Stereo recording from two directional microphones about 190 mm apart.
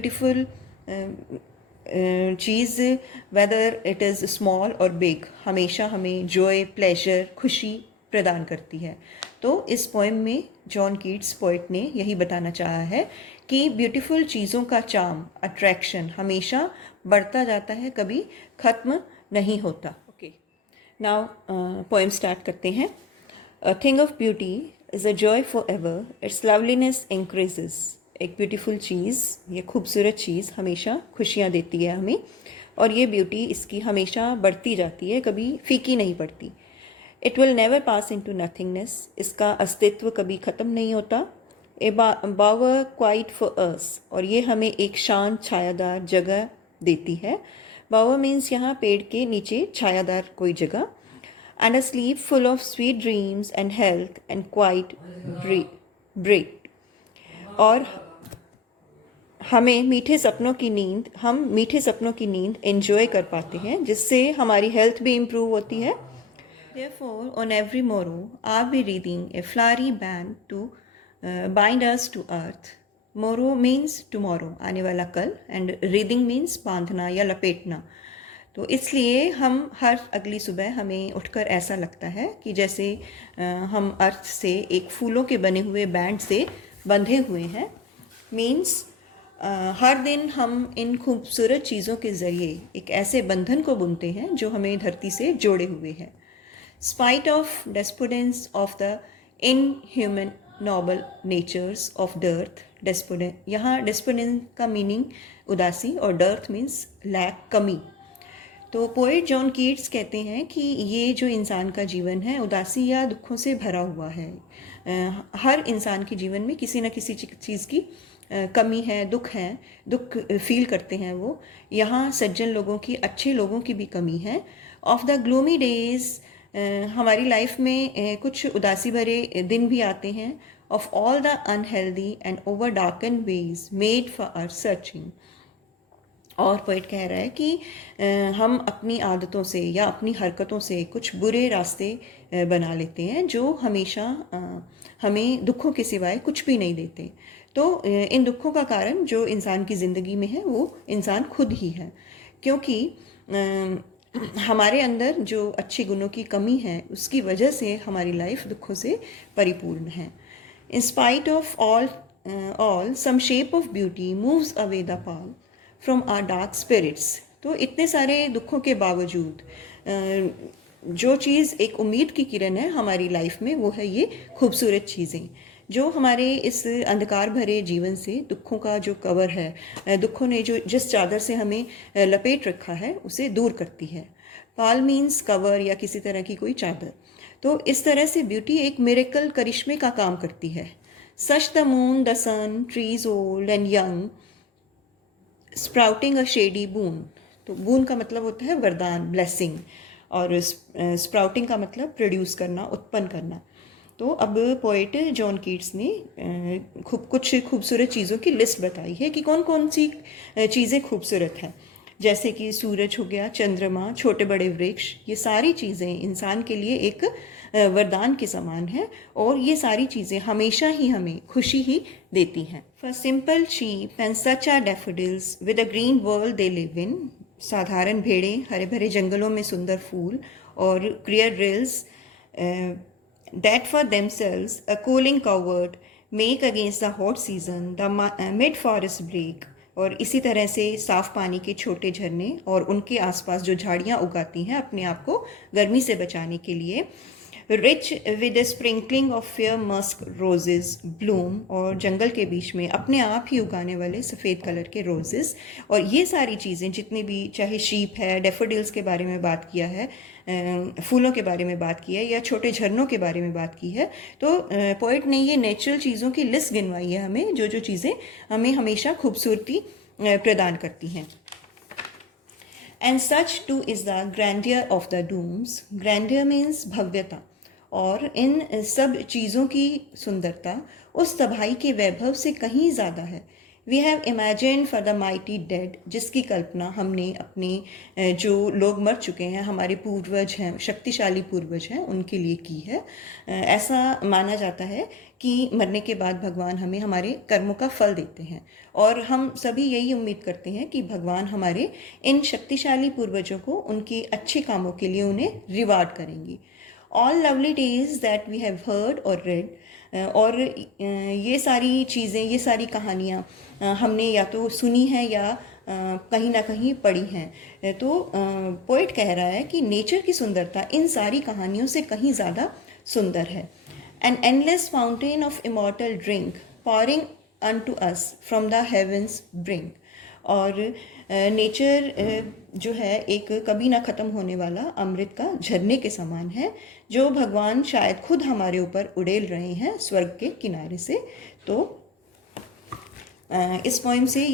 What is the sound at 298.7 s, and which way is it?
A woman's voice, 40° left (ahead or behind).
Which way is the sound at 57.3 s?
25° left (ahead or behind).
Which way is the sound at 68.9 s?
35° left (ahead or behind).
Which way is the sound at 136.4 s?
35° left (ahead or behind).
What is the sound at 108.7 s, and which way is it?
A woman's voice, 35° left (ahead or behind).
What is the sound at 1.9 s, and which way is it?
A woman's voice, 35° left (ahead or behind).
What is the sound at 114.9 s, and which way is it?
Speech, 35° left (ahead or behind).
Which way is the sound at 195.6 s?
35° left (ahead or behind).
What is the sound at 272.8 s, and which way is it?
A woman's voice, 35° left (ahead or behind).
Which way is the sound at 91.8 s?
30° left (ahead or behind).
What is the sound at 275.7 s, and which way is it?
Speech, 45° left (ahead or behind).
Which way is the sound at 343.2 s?
45° left (ahead or behind).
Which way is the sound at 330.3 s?
40° left (ahead or behind).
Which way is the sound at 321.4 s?
40° left (ahead or behind).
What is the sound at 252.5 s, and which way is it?
A woman's voice, 40° left (ahead or behind).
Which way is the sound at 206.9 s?
30° left (ahead or behind).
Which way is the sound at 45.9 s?
25° left (ahead or behind).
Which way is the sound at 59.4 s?
25° left (ahead or behind).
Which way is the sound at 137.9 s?
35° left (ahead or behind).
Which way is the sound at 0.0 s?
30° left (ahead or behind).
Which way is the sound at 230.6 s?
40° left (ahead or behind).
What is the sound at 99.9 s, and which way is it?
A woman's voice, 35° left (ahead or behind).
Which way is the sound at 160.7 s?
35° left (ahead or behind).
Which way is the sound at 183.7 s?
35° left (ahead or behind).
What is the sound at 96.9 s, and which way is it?
A woman's voice, 35° left (ahead or behind).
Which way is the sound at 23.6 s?
25° left (ahead or behind).